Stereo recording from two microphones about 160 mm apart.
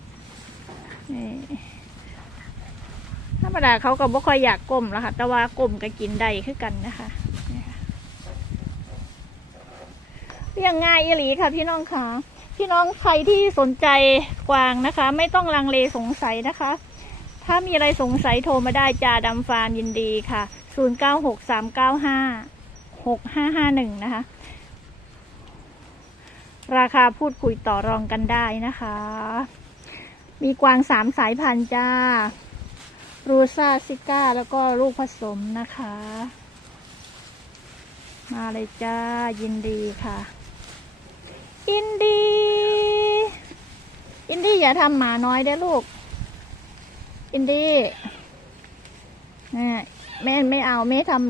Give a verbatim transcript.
นี่ธรรมดาเขาก็บ่ค่อยอยากก้มแล้วค่ะแต่ว่าก้มก็กินได้คือกันนะคะเลี้ยงง่ายอีหลีค่ะพี่น้องค่ะพี่น้องใครที่สนใจกวางนะคะไม่ต้องลังเลสงสัยนะคะถ้ามีอะไรสงสัยโทรมาได้จ่าดำฟาร์มยินดีค่ะศูนย์ เก้า หก สาม เก้า ห้า หก ห้า ห้า หนึ่งนะคะราคาพูดคุยต่อรองกันได้นะคะมีกวางสามสายพันธุ์จ้ารูซาซิก้าแล้วก็ลูกผสมนะคะมาเลยจ้ายินดีค่ะอินดีอินดี้อย่าทำหมาน้อยได้ลูกอินดี้เนี่ยแม่ไม่เอาแม่ทำ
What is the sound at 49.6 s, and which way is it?
Speech, 15° left (ahead or behind).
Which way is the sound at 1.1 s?
10° left (ahead or behind).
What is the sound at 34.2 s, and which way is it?
Speech, 30° left (ahead or behind).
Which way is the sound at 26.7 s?
10° left (ahead or behind).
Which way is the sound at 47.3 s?
20° left (ahead or behind).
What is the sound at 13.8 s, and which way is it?
Speech, 5° left (ahead or behind).